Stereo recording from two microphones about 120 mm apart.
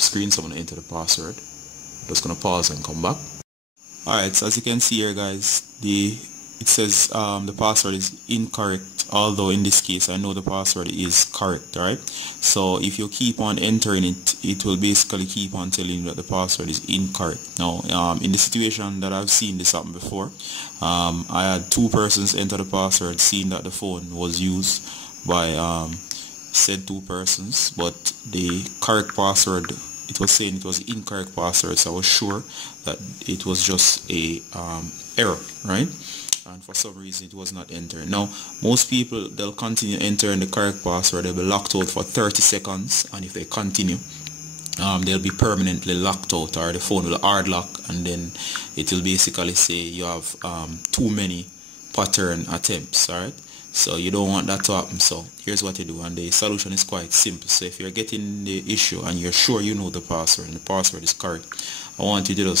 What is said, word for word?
screen, so I'm going to enter the password. I'm just going to pause and come back. Alright, so as you can see here guys, the it says um, the password is incorrect, although in this case I know the password is correct. Alright, so if you keep on entering it, it will basically keep on telling you that the password is incorrect. Now um, in the situation that I've seen this happen before, um, I had two persons enter the password, seeing that the phone was used by um, said two persons, but the correct password, it was saying it was incorrect password, so I was sure that it was just a um, error, right? And for some reason it was not entering. Now most people, they'll continue entering the correct password, they'll be locked out for thirty seconds, and if they continue um, they'll be permanently locked out, or the phone will hard lock, and then it will basically say you have um, too many pattern attempts. Alright, so you don't want that to happen. So here's what you do, and the solution is quite simple. So if you're getting the issue and you're sure you know the password and the password is correct, I want you to just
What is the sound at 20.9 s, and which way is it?
Speech, 55° right (ahead or behind).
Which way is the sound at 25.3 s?
50° right (ahead or behind).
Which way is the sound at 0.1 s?
40° right (ahead or behind).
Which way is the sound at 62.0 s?
45° right (ahead or behind).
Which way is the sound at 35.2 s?
50° right (ahead or behind).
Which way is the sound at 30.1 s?
65° right (ahead or behind).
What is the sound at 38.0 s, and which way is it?
Speech, 55° right (ahead or behind).